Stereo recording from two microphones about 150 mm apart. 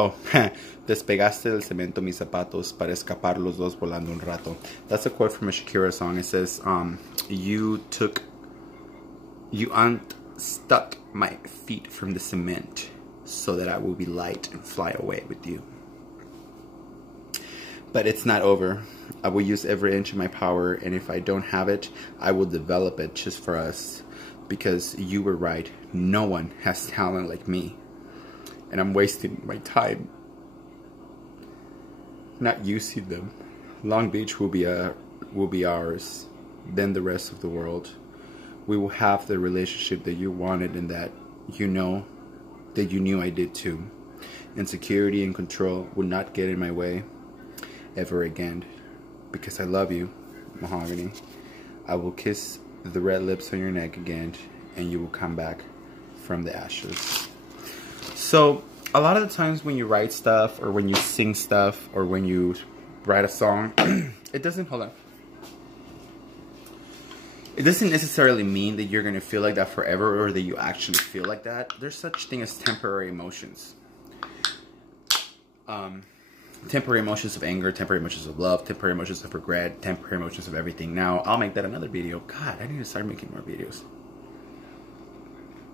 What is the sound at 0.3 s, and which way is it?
Speech, 65° right (ahead or behind).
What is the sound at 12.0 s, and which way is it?
Speech, 45° right (ahead or behind).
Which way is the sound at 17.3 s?
60° right (ahead or behind).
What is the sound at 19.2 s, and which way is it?
Speech, 60° right (ahead or behind).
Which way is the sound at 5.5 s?
75° right (ahead or behind).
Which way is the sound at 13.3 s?
70° right (ahead or behind).